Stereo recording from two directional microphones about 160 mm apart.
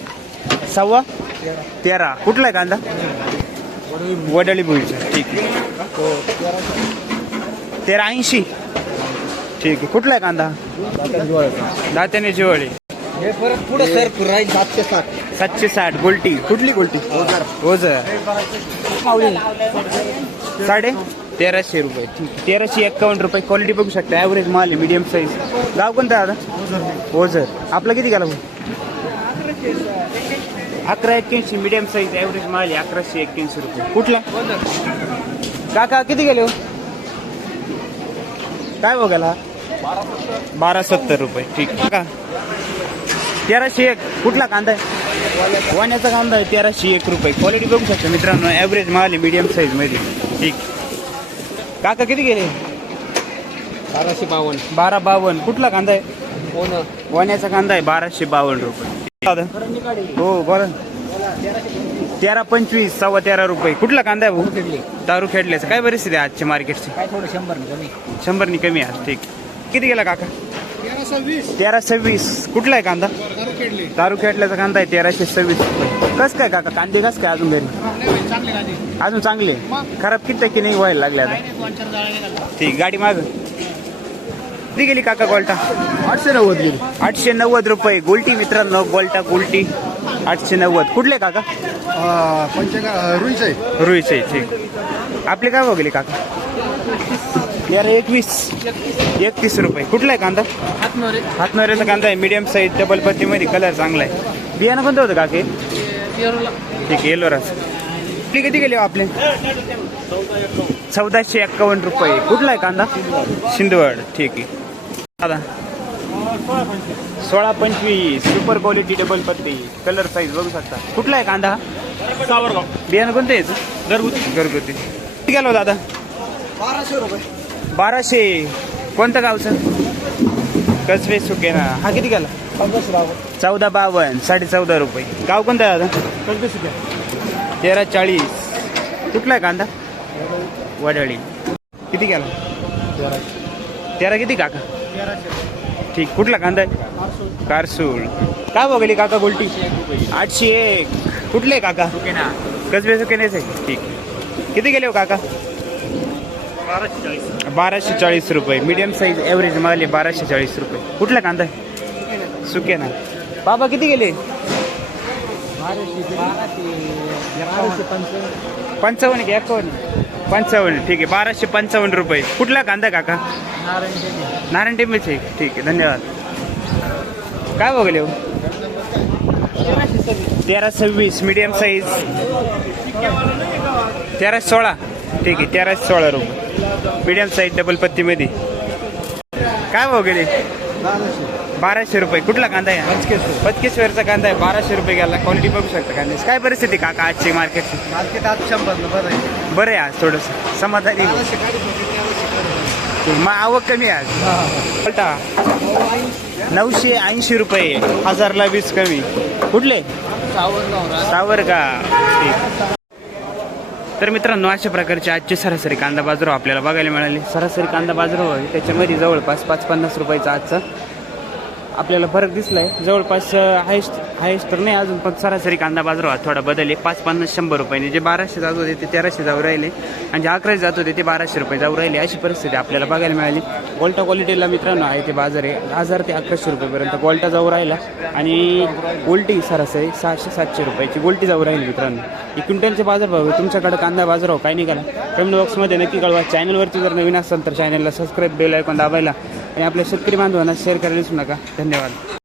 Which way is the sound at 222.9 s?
35° right (ahead or behind).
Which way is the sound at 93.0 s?
20° right (ahead or behind).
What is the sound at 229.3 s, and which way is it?
A man's voice, 20° right (ahead or behind).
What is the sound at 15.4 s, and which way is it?
Speech, 10° right (ahead or behind).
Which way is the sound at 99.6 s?
10° right (ahead or behind).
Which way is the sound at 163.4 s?
15° left (ahead or behind).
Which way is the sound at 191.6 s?
5° right (ahead or behind).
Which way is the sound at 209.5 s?
35° right (ahead or behind).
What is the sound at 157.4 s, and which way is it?
A man's voice, 5° right (ahead or behind).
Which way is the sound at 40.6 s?
10° right (ahead or behind).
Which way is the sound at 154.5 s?
Centre (ahead or behind).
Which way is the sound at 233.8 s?
35° right (ahead or behind).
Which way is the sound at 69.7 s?
Centre (ahead or behind).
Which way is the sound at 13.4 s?
90° right.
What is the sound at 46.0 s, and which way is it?
Speech, 30° right (ahead or behind).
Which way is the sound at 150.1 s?
30° right (ahead or behind).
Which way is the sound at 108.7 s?
20° left (ahead or behind).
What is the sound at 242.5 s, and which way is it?
Speech, 35° right (ahead or behind).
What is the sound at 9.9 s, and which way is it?
Speech, 20° right (ahead or behind).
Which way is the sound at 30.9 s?
15° right (ahead or behind).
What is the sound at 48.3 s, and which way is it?
Speech, 10° right (ahead or behind).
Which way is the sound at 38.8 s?
25° right (ahead or behind).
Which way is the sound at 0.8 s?
35° right (ahead or behind).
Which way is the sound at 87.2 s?
15° right (ahead or behind).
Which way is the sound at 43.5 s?
10° right (ahead or behind).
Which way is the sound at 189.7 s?
Centre (ahead or behind).